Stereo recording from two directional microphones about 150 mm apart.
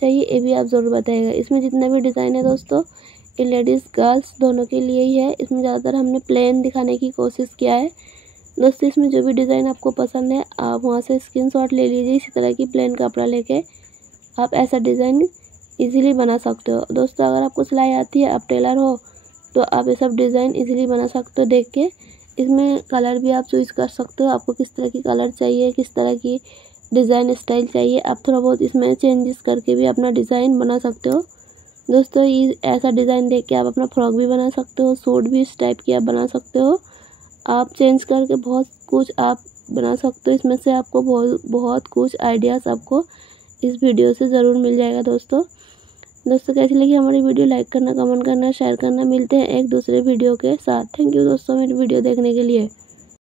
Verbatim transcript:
चाहिए ये भी आप ज़रूर बताइएगा। इसमें जितना भी डिज़ाइन है दोस्तों ये लेडीज़ गर्ल्स दोनों के लिए ही है। इसमें ज़्यादातर हमने प्लेन दिखाने की कोशिश किया है दोस्तों। इसमें जो भी डिज़ाइन आपको पसंद है आप वहाँ से स्क्रीनशॉट ले लीजिए। इसी तरह की प्लेन कपड़ा लेके आप ऐसा डिज़ाइन इजीली बना सकते हो दोस्तों। अगर आपको सिलाई आती है, आप टेलर हो, तो आप ये सब डिज़ाइन इजीली बना सकते हो देख के। इसमें कलर भी आप चूज़ कर सकते हो, आपको किस तरह की कलर चाहिए, किस तरह की डिज़ाइन स्टाइल चाहिए। आप थोड़ा बहुत इसमें चेंजेस करके भी अपना डिज़ाइन बना सकते हो दोस्तों। ये ऐसा डिज़ाइन देख के आप अपना फ्रॉक भी बना सकते हो, सूट भी इस टाइप की आप बना सकते हो। आप चेंज करके बहुत कुछ आप बना सकते हो। इसमें से आपको बहुत बहुत कुछ आइडियाज़ आपको इस वीडियो से ज़रूर मिल जाएगा दोस्तों। दोस्तों कैसी लगी हमारी वीडियो, लाइक करना, कमेंट करना, शेयर करना। मिलते हैं एक दूसरे वीडियो के साथ। थैंक यू दोस्तों मेरी वीडियो देखने के लिए।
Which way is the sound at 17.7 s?
40° right (ahead or behind).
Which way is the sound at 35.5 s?
35° right (ahead or behind).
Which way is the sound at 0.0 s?
40° right (ahead or behind).